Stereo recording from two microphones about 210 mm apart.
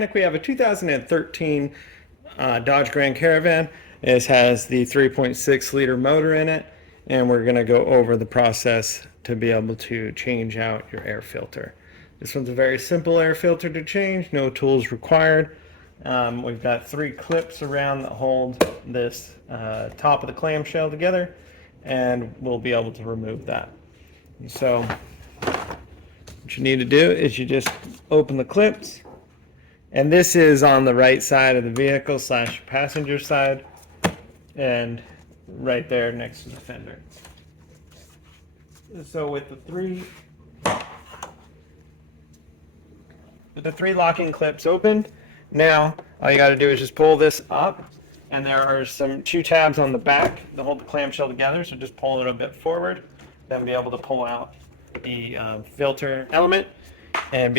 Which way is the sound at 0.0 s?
60° left (ahead or behind).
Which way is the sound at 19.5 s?
40° left (ahead or behind).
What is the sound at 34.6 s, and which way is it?
Speech, 40° left (ahead or behind).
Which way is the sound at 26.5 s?
50° left (ahead or behind).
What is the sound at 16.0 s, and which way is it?
Speech, 40° left (ahead or behind).